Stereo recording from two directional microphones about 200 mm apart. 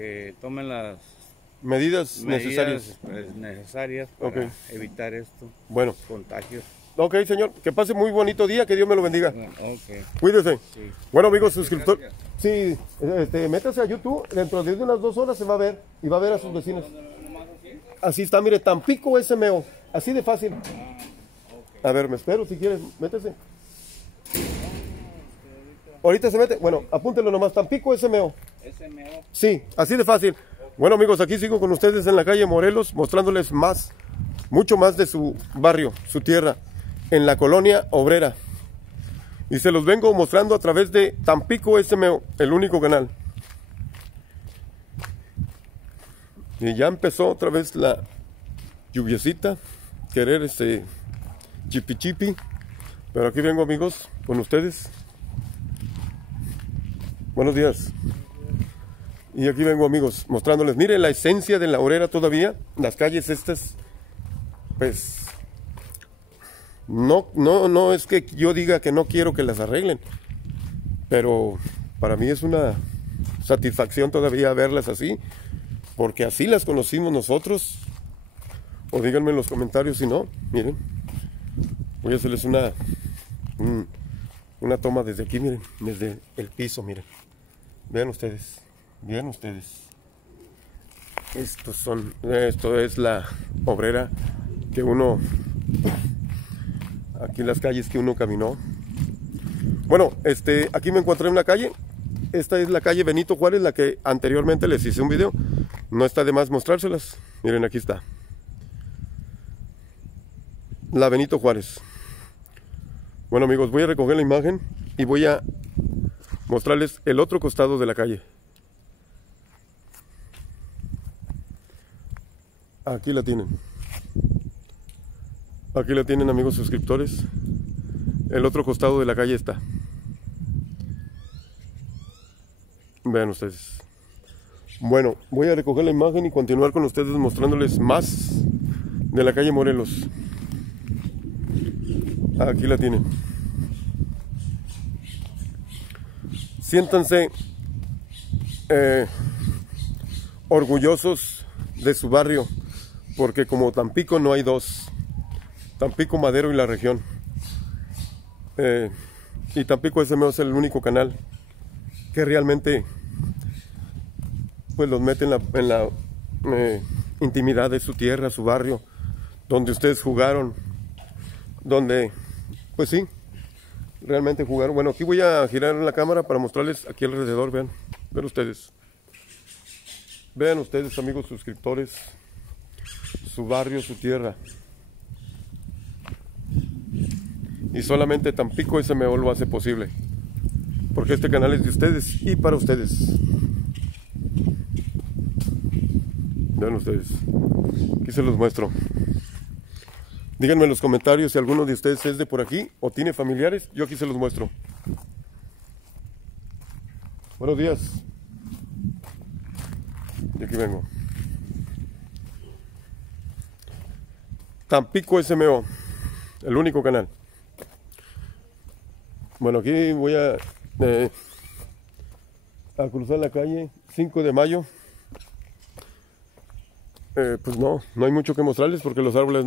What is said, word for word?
Que tomen las medidas, medidas necesarias, pues, necesarias para okay. evitar esto, bueno. contagios. Ok, señor, que pase muy bonito día, que Dios me lo bendiga. Okay. Cuídese. Sí. Bueno, amigos suscriptores, sí, este, métase a YouTube, dentro de unas dos horas se va a ver, y va a ver a sus vecinos. Así está, mire, Tampico S M O, así de fácil. A ver, me espero, si quieres, métese. Ahorita se mete, bueno, apúntelo nomás, Tampico S M O. S M O. Sí, así de fácil. Bueno, amigos, aquí sigo con ustedes en la calle Morelos, mostrándoles más, mucho más de su barrio, su tierra, en la colonia obrera. Y se los vengo mostrando a través de Tampico S M O, el único canal. Y ya empezó otra vez la lluviecita, querer ese chipi chipi. Pero aquí vengo, amigos, con ustedes. Buenos días. Y aquí vengo, amigos, mostrándoles, miren la esencia de la obrera todavía. Las calles estas, pues, no, no, no es que yo diga que no quiero que las arreglen, pero para mí es una satisfacción todavía verlas así, porque así las conocimos nosotros. O díganme en los comentarios si no. Miren, voy a hacerles una un, una toma desde aquí, miren, desde el piso, miren. Vean ustedes, vean ustedes. Estos son, esto es la obrera que uno, aquí en las calles que uno caminó. Bueno, este, aquí me encontré en una calle. Esta es la calle Benito Juárez, la que anteriormente les hice un video. No está de más mostrárselas. Miren, aquí está. La Benito Juárez. Bueno, amigos, voy a recoger la imagen y voy a mostrarles el otro costado de la calle. Aquí la tienen. Aquí la tienen, amigos suscriptores. El otro costado de la calle está. Vean ustedes. Bueno, voy a recoger la imagen y continuar con ustedes mostrándoles más de la calle Morelos. Aquí la tienen. Siéntanse eh, orgullosos de su barrio, porque como Tampico no hay dos. Tampico, Madero y la región. Eh, y Tampico S M O es el único canal que realmente pues los mete en la, en la eh, intimidad de su tierra, su barrio, donde ustedes jugaron, donde pues sí, realmente jugaron. Bueno, aquí voy a girar la cámara para mostrarles aquí alrededor. Vean, vean ustedes, vean ustedes, amigos suscriptores, su barrio, su tierra. Y solamente Tampico S M O lo hace posible, porque este canal es de ustedes y para ustedes. Vean ustedes, aquí se los muestro. Díganme en los comentarios si alguno de ustedes es de por aquí o tiene familiares. Yo aquí se los muestro. Buenos días. Y aquí vengo. Tampico S M O, el único canal. Bueno, aquí voy a, eh, a cruzar la calle cinco de mayo. Eh, pues no, no hay mucho que mostrarles porque los árboles no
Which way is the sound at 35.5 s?
5° left (ahead or behind).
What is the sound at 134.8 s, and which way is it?
A man's voice, 15° left (ahead or behind).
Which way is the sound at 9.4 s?
60° right (ahead or behind).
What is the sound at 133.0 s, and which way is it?
Speech, 5° left (ahead or behind).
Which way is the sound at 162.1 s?
10° left (ahead or behind).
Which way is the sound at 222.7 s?
30° left (ahead or behind).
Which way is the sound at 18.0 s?
35° left (ahead or behind).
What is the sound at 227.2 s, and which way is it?
Speech, 15° left (ahead or behind).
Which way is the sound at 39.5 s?
10° left (ahead or behind).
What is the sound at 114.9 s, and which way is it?
Speech, 5° right (ahead or behind).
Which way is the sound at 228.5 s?
25° left (ahead or behind).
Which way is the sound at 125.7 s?
5° right (ahead or behind).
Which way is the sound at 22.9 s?
5° left (ahead or behind).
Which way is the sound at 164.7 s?
15° left (ahead or behind).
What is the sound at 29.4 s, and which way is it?
Speech, 25° left (ahead or behind).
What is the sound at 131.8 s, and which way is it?
Bird, 60° left (ahead or behind).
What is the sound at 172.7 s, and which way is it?
Speech, 20° left (ahead or behind).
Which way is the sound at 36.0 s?
15° left (ahead or behind).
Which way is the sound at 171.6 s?
5° left (ahead or behind).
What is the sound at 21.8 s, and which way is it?
Speech, 15° left (ahead or behind).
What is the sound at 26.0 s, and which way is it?
A man's voice, 10° left (ahead or behind).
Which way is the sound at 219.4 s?
30° left (ahead or behind).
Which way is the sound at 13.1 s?
5° left (ahead or behind).